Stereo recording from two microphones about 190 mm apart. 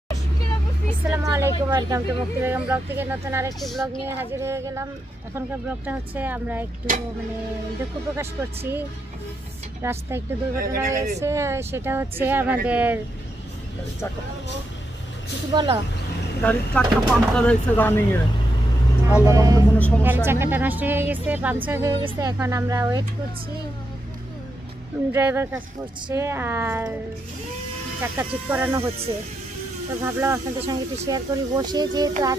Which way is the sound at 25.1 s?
15° right (ahead or behind).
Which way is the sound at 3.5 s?
Centre (ahead or behind).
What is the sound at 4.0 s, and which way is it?
Speech, 10° right (ahead or behind).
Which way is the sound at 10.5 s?
50° right (ahead or behind).